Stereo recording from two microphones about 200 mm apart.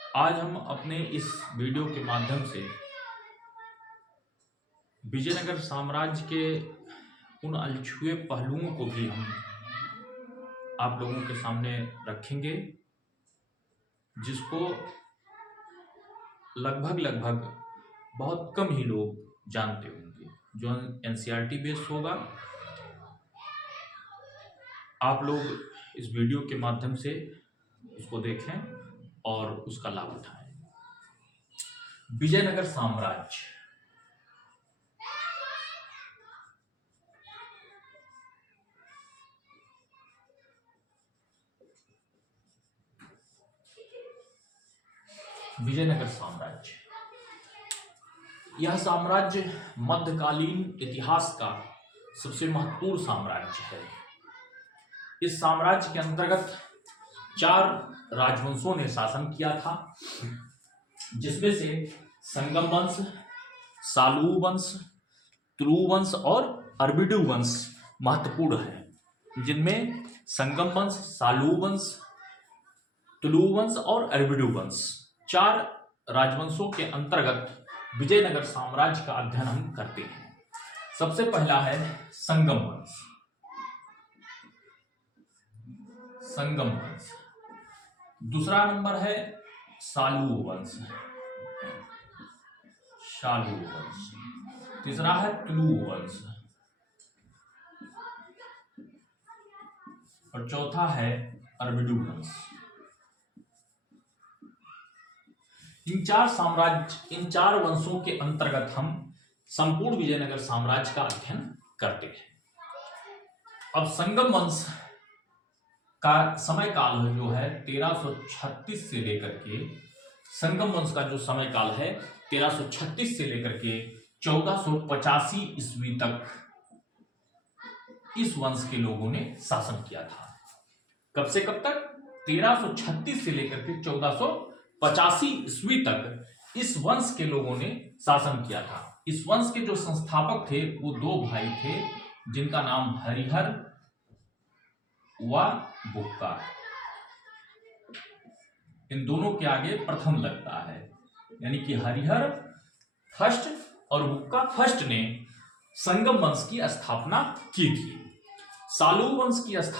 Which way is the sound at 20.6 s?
Centre (ahead or behind).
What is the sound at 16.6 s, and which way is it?
A man's voice, 5° left (ahead or behind).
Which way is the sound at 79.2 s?
10° left (ahead or behind).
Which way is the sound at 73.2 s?
10° left (ahead or behind).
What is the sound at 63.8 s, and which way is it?
Speech, 20° left (ahead or behind).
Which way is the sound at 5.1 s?
5° left (ahead or behind).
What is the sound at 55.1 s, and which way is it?
Speech, 10° left (ahead or behind).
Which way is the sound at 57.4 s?
25° left (ahead or behind).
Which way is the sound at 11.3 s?
5° left (ahead or behind).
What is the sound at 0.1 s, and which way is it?
A man's voice, 5° left (ahead or behind).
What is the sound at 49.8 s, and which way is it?
Speech, 20° left (ahead or behind).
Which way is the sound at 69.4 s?
15° right (ahead or behind).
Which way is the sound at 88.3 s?
15° left (ahead or behind).